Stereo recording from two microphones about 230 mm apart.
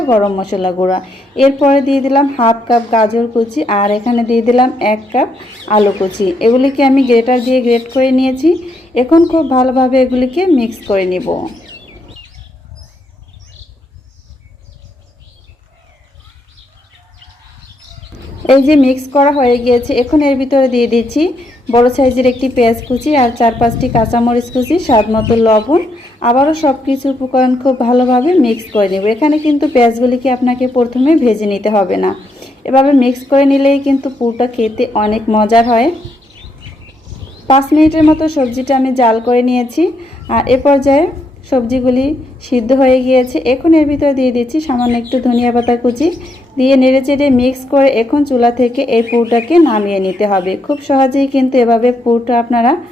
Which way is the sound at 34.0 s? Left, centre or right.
Centre.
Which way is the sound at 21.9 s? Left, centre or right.
Left.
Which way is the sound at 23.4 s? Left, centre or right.
Centre.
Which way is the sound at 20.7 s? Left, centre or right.
Centre.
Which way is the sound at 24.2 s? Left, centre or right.
Centre.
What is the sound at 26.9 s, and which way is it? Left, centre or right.
A woman's voice, left.